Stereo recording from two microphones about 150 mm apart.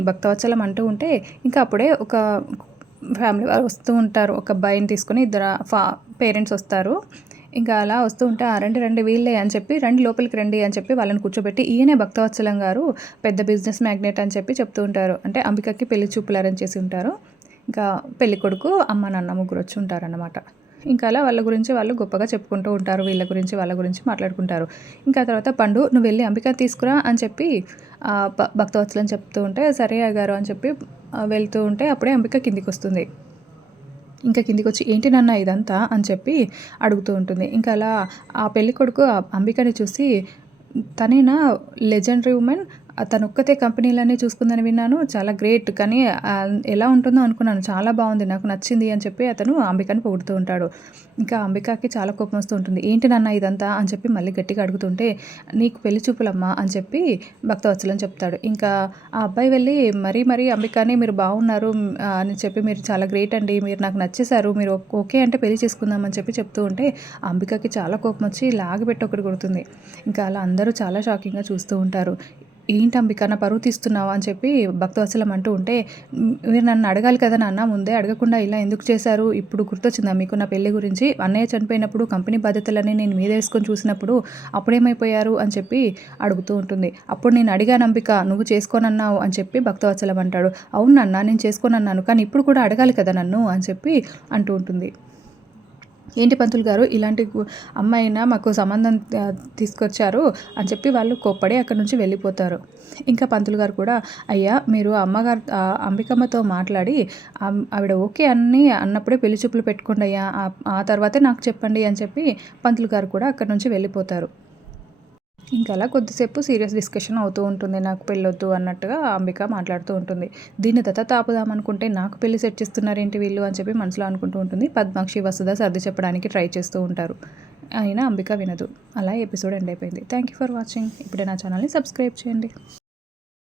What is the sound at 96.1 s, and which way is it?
A woman's voice, 25° right (ahead or behind).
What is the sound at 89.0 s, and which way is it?
A woman's voice, 20° right (ahead or behind).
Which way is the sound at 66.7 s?
20° right (ahead or behind).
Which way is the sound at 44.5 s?
20° right (ahead or behind).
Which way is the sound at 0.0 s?
20° right (ahead or behind).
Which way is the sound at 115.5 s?
30° right (ahead or behind).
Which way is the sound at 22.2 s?
20° right (ahead or behind).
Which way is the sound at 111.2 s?
20° right (ahead or behind).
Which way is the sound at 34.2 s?
25° right (ahead or behind).